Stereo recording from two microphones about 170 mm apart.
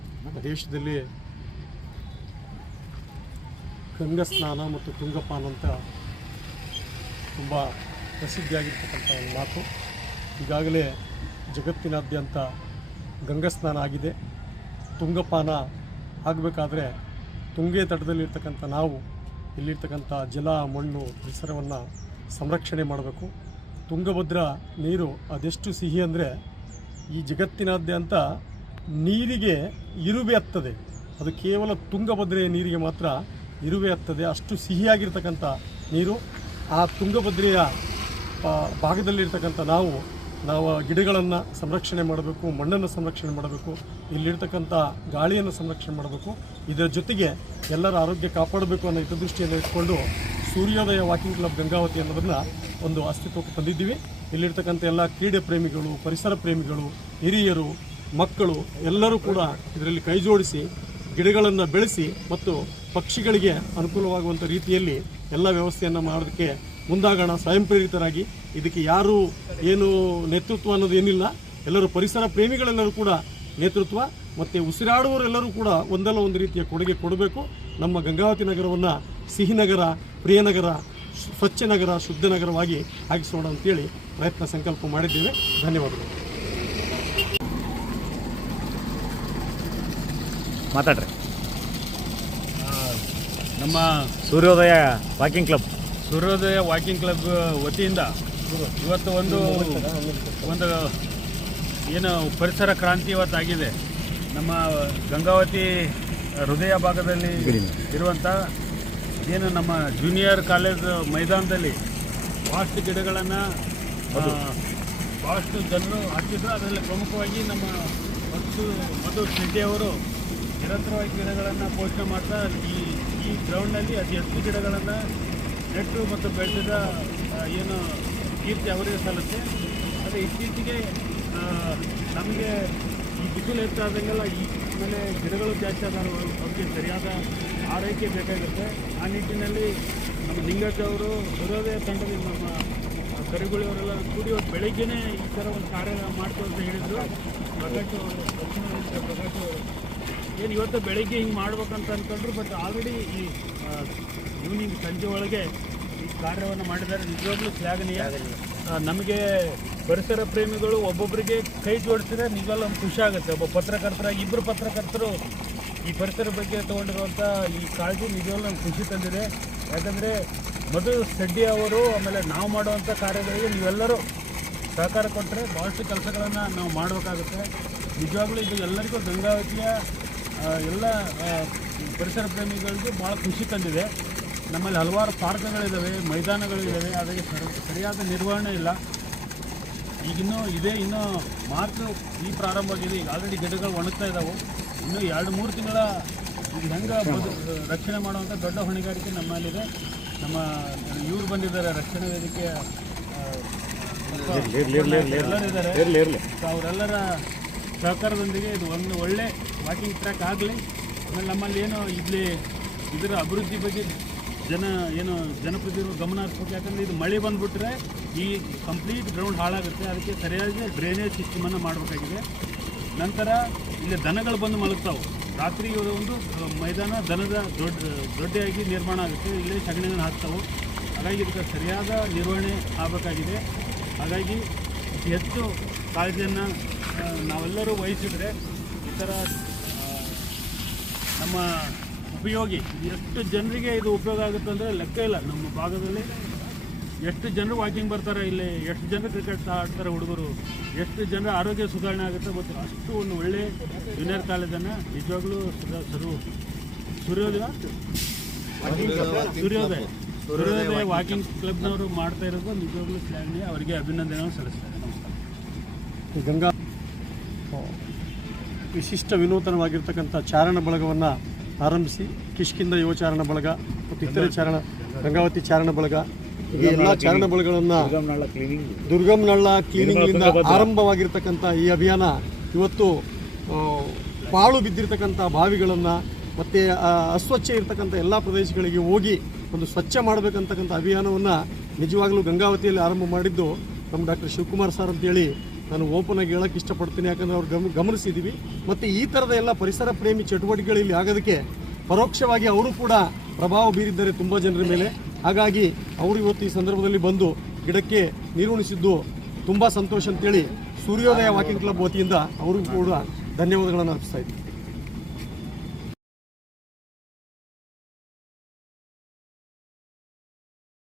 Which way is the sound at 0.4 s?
5° right (ahead or behind).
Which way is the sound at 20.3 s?
15° right (ahead or behind).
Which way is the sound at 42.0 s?
20° right (ahead or behind).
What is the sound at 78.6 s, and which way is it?
Speech, 40° right (ahead or behind).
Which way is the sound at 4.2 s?
10° right (ahead or behind).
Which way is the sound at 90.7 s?
10° right (ahead or behind).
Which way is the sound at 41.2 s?
40° right (ahead or behind).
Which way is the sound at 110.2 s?
5° right (ahead or behind).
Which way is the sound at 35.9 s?
35° right (ahead or behind).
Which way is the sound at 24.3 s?
45° right (ahead or behind).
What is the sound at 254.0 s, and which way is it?
Speech, 5° right (ahead or behind).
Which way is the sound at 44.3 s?
40° right (ahead or behind).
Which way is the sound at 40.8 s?
30° right (ahead or behind).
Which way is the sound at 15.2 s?
15° right (ahead or behind).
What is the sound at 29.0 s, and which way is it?
A man's voice, 45° right (ahead or behind).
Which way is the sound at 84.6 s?
30° right (ahead or behind).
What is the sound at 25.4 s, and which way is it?
Speech, 15° right (ahead or behind).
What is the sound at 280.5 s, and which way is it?
Speech, 25° right (ahead or behind).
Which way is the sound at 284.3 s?
20° right (ahead or behind).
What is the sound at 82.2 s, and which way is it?
Speech, 40° right (ahead or behind).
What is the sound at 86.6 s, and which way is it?
Vehicle, 50° right (ahead or behind).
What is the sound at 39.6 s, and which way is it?
Speech, 10° right (ahead or behind).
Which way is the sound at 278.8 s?
20° right (ahead or behind).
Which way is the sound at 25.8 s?
40° right (ahead or behind).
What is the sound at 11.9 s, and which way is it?
Speech, 15° right (ahead or behind).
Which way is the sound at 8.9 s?
60° right (ahead or behind).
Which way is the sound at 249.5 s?
5° right (ahead or behind).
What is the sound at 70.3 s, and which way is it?
Speech, 45° right (ahead or behind).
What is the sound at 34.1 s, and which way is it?
Speech, 20° right (ahead or behind).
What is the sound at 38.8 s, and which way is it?
Speech, 20° right (ahead or behind).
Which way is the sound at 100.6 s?
5° right (ahead or behind).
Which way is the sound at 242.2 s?
Centre (ahead or behind).